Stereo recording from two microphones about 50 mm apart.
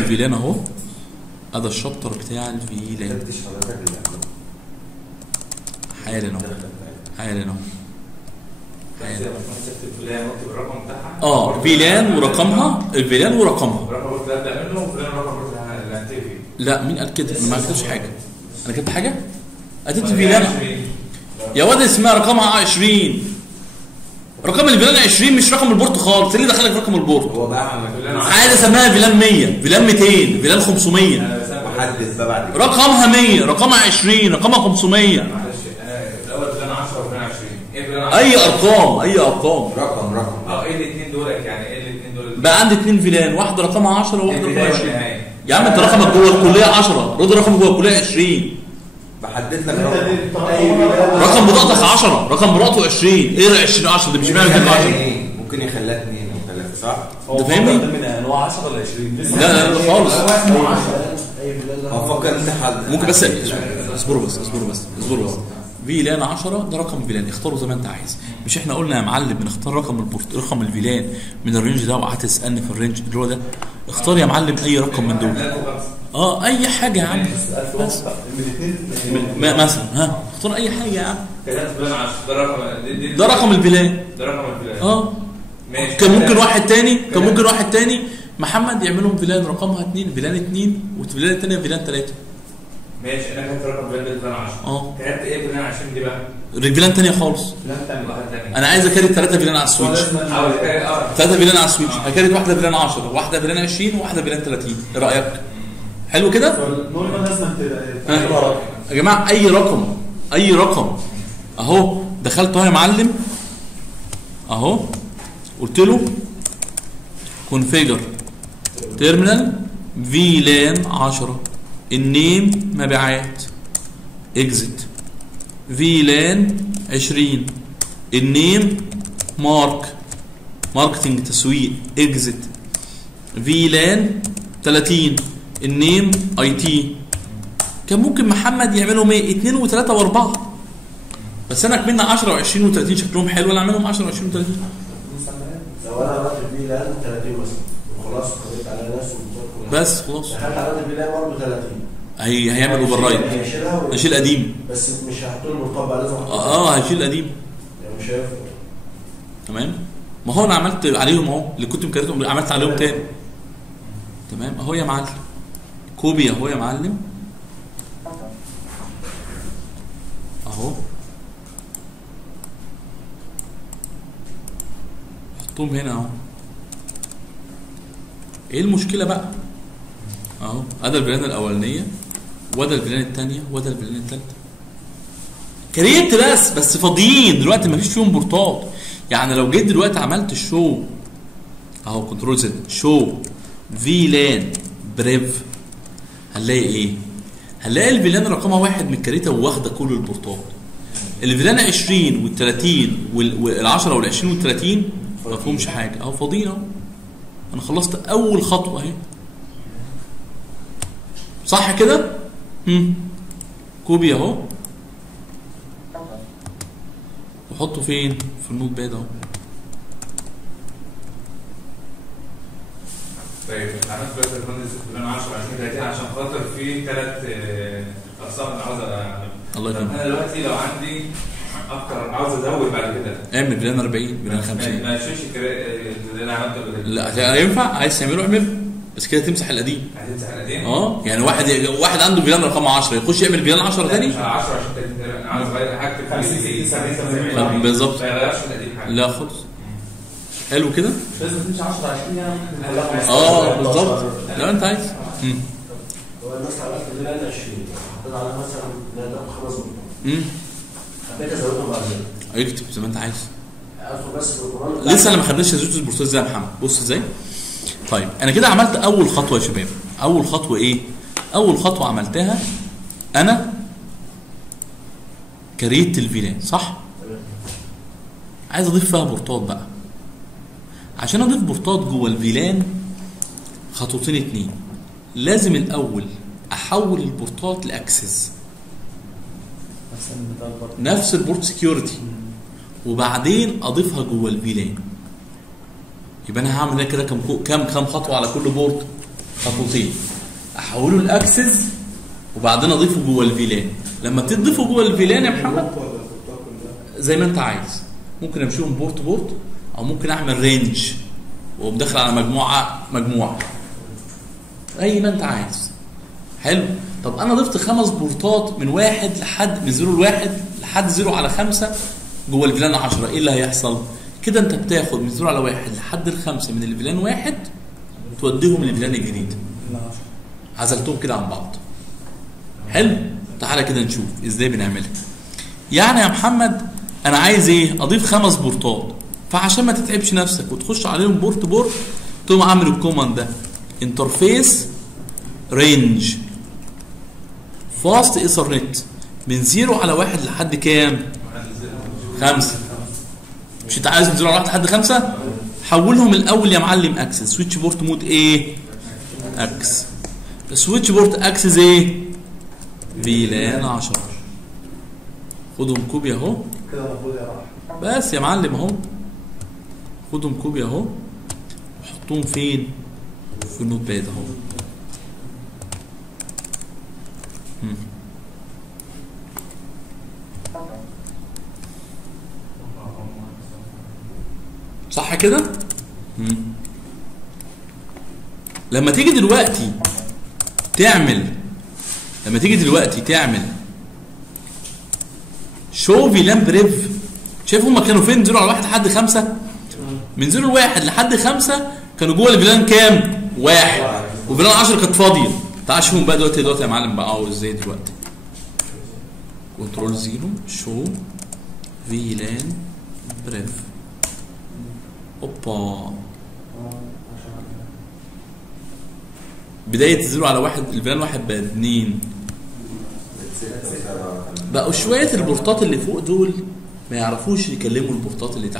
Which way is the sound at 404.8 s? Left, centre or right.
Centre.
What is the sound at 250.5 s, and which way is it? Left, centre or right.
A man's voice, centre.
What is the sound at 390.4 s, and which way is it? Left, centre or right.
Typing, left.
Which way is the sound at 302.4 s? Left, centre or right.
Centre.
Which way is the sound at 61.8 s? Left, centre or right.
Left.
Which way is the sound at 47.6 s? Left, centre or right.
Centre.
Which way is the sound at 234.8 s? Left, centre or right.
Centre.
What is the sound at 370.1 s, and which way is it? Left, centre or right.
A man's voice, centre.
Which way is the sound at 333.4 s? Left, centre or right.
Centre.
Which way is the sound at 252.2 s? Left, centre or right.
Centre.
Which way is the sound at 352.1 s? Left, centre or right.
Centre.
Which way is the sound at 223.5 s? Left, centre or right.
Centre.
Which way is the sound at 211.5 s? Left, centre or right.
Centre.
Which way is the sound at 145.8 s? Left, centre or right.
Centre.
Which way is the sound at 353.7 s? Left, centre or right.
Centre.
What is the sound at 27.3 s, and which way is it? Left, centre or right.
A man's voice, left.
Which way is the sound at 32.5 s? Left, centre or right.
Centre.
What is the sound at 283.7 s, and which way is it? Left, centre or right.
A man's voice, centre.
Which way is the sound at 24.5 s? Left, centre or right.
Centre.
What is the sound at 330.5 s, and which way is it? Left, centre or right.
A man's voice, centre.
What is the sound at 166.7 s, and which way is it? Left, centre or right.
Speech, centre.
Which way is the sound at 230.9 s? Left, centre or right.
Centre.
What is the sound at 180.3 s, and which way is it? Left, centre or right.
Speech, centre.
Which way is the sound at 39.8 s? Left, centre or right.
Left.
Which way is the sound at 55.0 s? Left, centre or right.
Left.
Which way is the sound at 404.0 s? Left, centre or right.
Centre.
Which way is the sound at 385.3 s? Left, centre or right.
Centre.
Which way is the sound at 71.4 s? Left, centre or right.
Centre.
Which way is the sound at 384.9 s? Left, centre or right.
Centre.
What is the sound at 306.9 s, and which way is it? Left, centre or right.
A man's voice, centre.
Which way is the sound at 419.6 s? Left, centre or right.
Centre.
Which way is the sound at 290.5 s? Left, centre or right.
Centre.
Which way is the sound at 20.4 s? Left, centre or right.
Left.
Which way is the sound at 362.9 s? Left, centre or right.
Centre.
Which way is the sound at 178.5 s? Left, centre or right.
Centre.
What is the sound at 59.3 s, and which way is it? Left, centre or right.
A man's voice, centre.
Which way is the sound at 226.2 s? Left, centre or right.
Left.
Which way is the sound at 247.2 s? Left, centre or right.
Centre.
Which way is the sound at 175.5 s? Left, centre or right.
Centre.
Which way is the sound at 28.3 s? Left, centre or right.
Centre.